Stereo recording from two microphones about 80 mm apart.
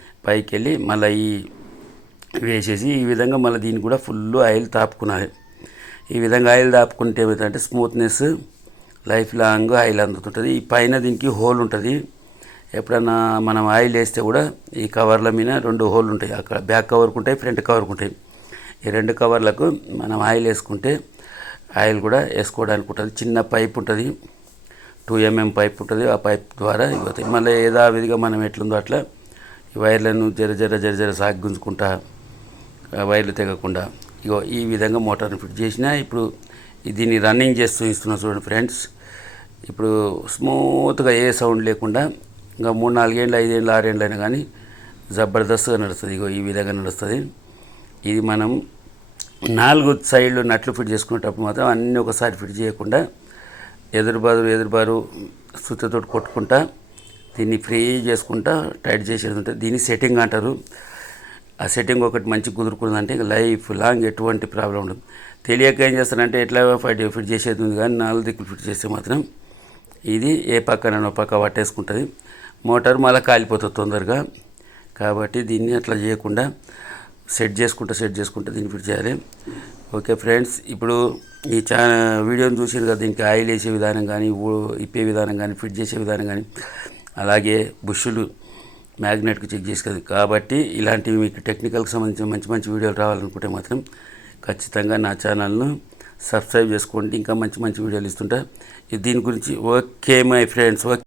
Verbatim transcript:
పైకి వెళ్ళి మళ్ళీ ఈ వేసేసి ఈ విధంగా మళ్ళీ దీన్ని కూడా ఫుల్ ఆయిల్ తాపుకున్నాలి. ఈ విధంగా ఆయిల్ తాపుకుంటే ఏమవుతుందంటే స్మూత్నెస్ లైఫ్ లాంగ్ ఆయిల్ అందుతుంటుంది. ఈ పైన దీనికి హోల్ ఉంటుంది. ఎప్పుడన్నా మనం ఆయిల్ వేస్తే కూడా ఈ కవర్ల మీద రెండు హోల్ ఉంటాయి. అక్కడ బ్యాక్ కవర్కు ఉంటాయి, ఫ్రంట్ కవర్కు ఉంటాయి. ఈ రెండు కవర్లకు మనం ఆయిల్ వేసుకుంటే ఆయిల్ కూడా వేసుకోవడానికి ఉంటుంది. చిన్న పైప్ ఉంటుంది, టూ ఎంఎం పైప్ ఉంటుంది. ఆ పైప్ ద్వారా ఇవ్వతాయి. మళ్ళీ యథావిధిగా మనం ఎట్లుందో అట్లా ఈ వైర్లను జర జర జర జర సాగి గుంజుకుంటా వైర్లు తెగకుండా ఇగో ఈ విధంగా మోటార్ని ఫిట్ చేసిన. ఇప్పుడు దీన్ని రన్నింగ్ చేస్తూ ఇస్తున్నా చూడండి ఫ్రెండ్స్. ఇప్పుడు స్మూత్గా ఏ సౌండ్ లేకుండా ఇంకా మూడు నాలుగేళ్ళు ఐదేళ్ళు ఆరేళ్ళు అయినా కానీ జబర్దస్త్గా నడుస్తుంది. ఇగో ఈ విధంగా నడుస్తుంది. ఇది మనం నాలుగు సైడ్లు నట్లు ఫిట్ చేసుకునేటప్పుడు మాత్రం అన్నీ ఒకసారి ఫిట్ చేయకుండా ఎదురుబారు ఎదురుబారు సుత్తతో కొట్టుకుంటా దీన్ని ఫ్రీ చేసుకుంటా టైట్ చేసేది ఉంటుంది. దీన్ని సెట్టింగ్ అంటారు. ఆ సెట్టింగ్ ఒకటి మంచి కుదురుకుందంటే లైఫ్ లాంగ్ ఎటువంటి ప్రాబ్లం ఉండదు. తెలియక ఏం చేస్తారంటే ఎట్లా ఫైట్ ఫిట్ చేసేది ఉంది, కానీ నాలుగు దిక్కులు ఫిట్ చేస్తే మాత్రం ఇది ఏ పక్కన పక్క పట్టేసుకుంటుంది. మోటార్ మళ్ళీ కాలిపోతుంది తొందరగా. కాబట్టి దీన్ని అట్లా చేయకుండా సెట్ చేసుకుంటా సెట్ చేసుకుంటా దీన్ని ఫిట్ చేయాలి. ఓకే ఫ్రెండ్స్, ఇప్పుడు ఈ చా వీడియోని చూసారు కదా, దీనికి ఆయిల్ వేసే విధానం కానీ ఇప్పే విధానం కానీ ఫిట్ చేసే విధానం కానీ అలాగే బుష్లు మ్యాగ్నెట్కి చెక్ చేసేది. కాబట్టి ఇలాంటివి మీకు టెక్నికల్కి సంబంధించిన మంచి మంచి వీడియోలు రావాలనుకుంటే మాత్రం ఖచ్చితంగా నా ఛానల్ను సబ్స్క్రైబ్ చేసుకోండి. ఇంకా మంచి మంచి వీడియోలు ఇస్తుంటా దీని గురించి. Okay my friends. ఓకే.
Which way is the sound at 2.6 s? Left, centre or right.
Left.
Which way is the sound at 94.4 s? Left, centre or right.
Left.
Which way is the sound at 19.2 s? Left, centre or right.
Left.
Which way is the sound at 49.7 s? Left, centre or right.
Left.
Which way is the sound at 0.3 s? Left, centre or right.
Left.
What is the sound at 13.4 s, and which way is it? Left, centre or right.
Speech, left.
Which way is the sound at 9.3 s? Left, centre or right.
Left.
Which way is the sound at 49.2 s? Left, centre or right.
Left.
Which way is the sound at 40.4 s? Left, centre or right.
Left.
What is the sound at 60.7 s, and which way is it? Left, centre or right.
Speech, left.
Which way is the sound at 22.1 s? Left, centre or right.
Left.